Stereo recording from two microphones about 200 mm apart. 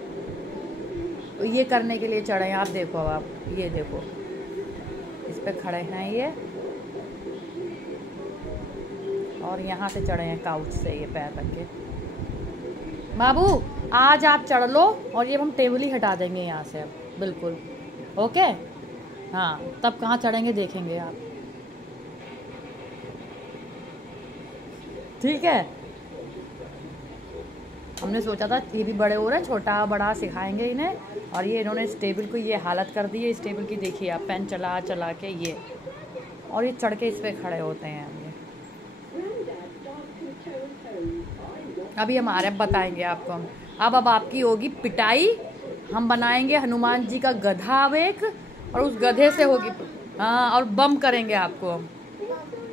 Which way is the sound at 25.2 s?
15° right (ahead or behind).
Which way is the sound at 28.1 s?
15° right (ahead or behind).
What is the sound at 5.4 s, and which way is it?
A woman's voice, 10° right (ahead or behind).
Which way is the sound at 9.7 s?
15° right (ahead or behind).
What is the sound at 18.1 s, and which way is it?
A woman's voice, 20° right (ahead or behind).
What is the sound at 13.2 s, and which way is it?
A woman's voice, 15° right (ahead or behind).